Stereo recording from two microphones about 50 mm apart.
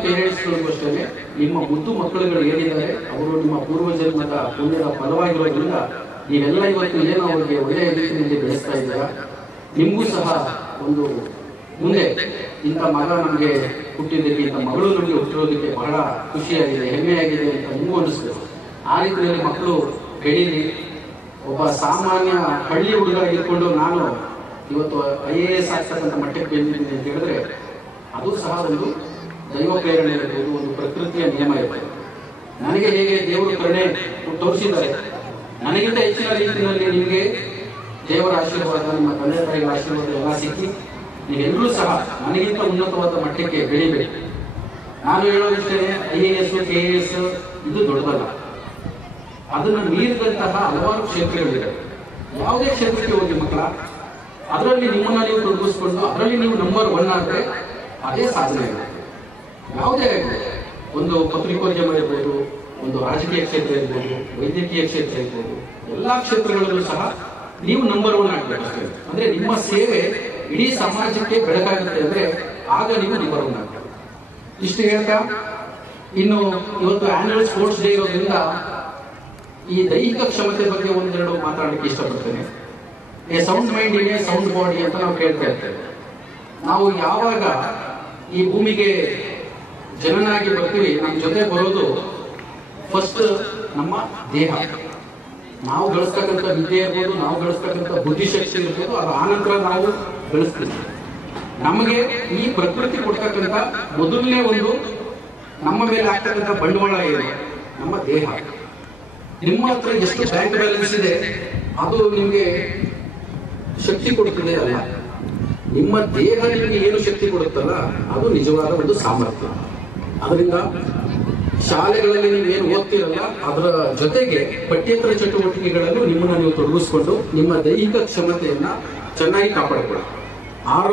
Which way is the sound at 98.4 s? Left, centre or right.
Left.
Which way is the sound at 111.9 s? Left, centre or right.
Left.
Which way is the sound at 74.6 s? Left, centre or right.
Left.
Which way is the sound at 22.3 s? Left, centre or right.
Left.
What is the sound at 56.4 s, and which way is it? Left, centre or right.
A man's voice, left.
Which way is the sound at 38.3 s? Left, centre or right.
Left.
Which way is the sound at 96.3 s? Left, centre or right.
Left.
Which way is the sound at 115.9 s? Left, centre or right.
Left.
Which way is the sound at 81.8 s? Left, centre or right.
Left.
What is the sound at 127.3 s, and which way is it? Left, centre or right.
A man's voice, left.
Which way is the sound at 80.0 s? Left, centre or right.
Left.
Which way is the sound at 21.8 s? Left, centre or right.
Left.